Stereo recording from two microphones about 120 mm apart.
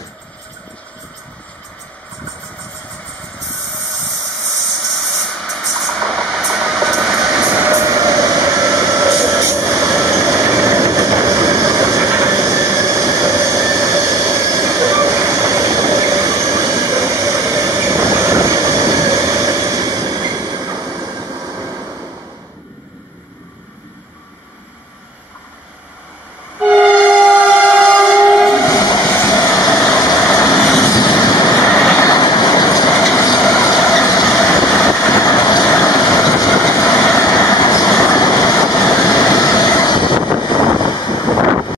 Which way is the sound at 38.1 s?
30° left (ahead or behind).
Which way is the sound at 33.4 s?
5° left (ahead or behind).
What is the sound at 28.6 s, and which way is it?
Train, 30° left (ahead or behind).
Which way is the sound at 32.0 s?
30° left (ahead or behind).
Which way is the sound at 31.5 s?
5° left (ahead or behind).